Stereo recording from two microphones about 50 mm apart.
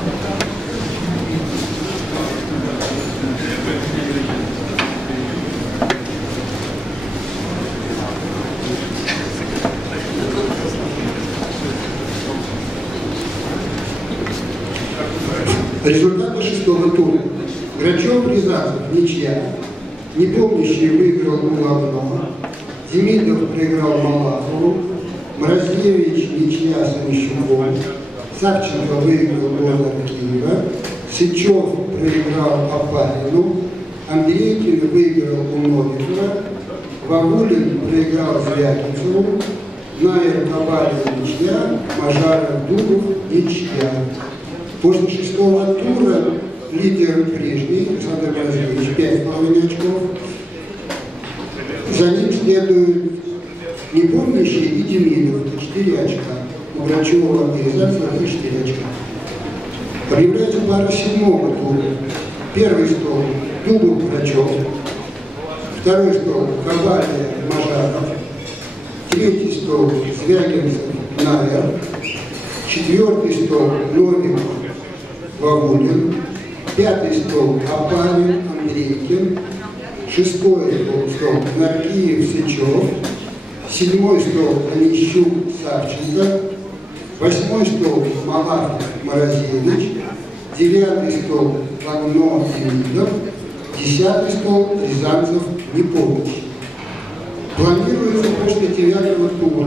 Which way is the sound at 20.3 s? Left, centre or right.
Right.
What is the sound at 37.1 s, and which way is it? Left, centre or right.
A man's voice, right.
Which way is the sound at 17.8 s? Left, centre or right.
Right.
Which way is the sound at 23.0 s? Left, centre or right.
Right.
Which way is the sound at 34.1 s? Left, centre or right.
Right.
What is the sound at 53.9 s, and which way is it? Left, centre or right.
A man's voice, right.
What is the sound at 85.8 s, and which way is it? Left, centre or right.
A man's voice, right.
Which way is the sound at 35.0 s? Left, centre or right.
Right.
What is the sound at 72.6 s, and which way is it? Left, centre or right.
A man's voice, right.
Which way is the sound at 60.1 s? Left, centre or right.
Right.